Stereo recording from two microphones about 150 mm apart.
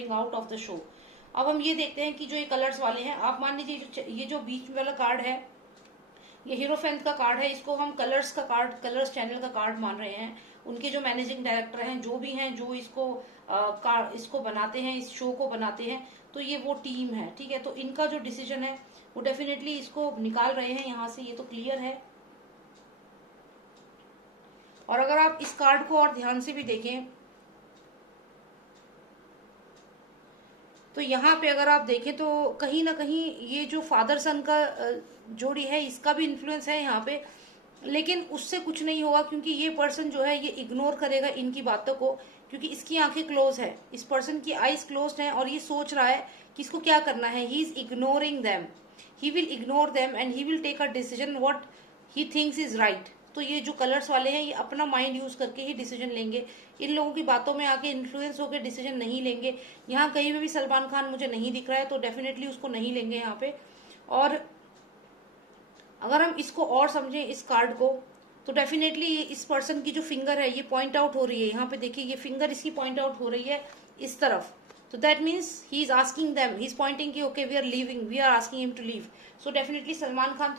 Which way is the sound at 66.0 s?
55° right (ahead or behind).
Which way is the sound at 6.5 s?
50° right (ahead or behind).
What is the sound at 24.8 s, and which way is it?
A woman's voice, 60° right (ahead or behind).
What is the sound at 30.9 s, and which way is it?
A woman's voice, 75° right (ahead or behind).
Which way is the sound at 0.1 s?
45° right (ahead or behind).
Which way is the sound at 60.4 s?
60° right (ahead or behind).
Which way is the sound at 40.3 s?
60° right (ahead or behind).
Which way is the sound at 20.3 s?
45° right (ahead or behind).